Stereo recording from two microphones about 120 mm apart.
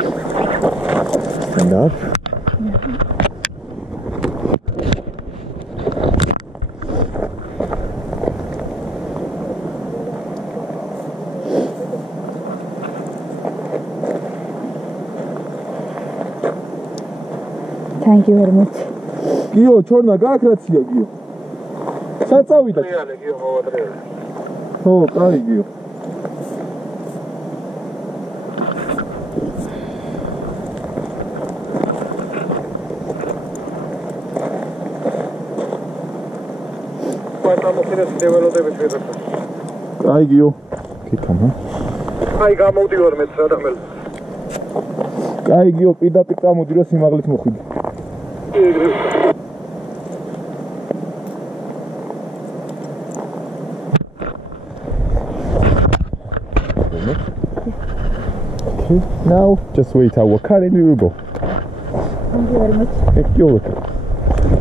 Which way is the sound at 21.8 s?
10° right (ahead or behind).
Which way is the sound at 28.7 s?
45° right (ahead or behind).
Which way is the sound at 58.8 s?
5° right (ahead or behind).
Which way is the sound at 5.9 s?
45° right (ahead or behind).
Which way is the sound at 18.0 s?
5° right (ahead or behind).